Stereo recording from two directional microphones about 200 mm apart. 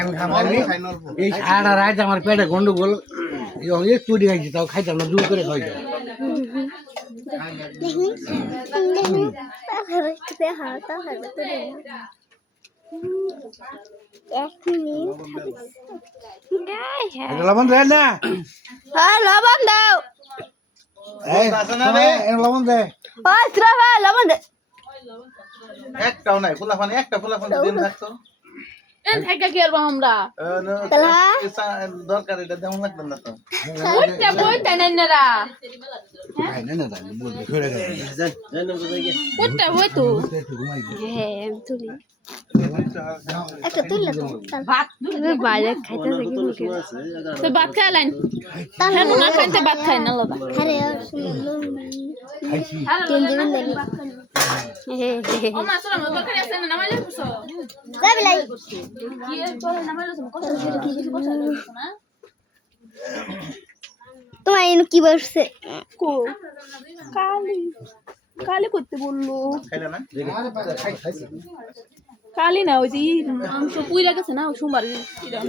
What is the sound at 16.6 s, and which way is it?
Speech, 10° right (ahead or behind).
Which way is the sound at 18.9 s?
10° right (ahead or behind).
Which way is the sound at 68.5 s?
Centre (ahead or behind).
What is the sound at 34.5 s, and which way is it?
Speech, 10° right (ahead or behind).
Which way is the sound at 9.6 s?
10° left (ahead or behind).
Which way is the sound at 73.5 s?
25° right (ahead or behind).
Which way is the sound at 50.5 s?
25° left (ahead or behind).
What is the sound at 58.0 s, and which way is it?
A child's voice, 15° left (ahead or behind).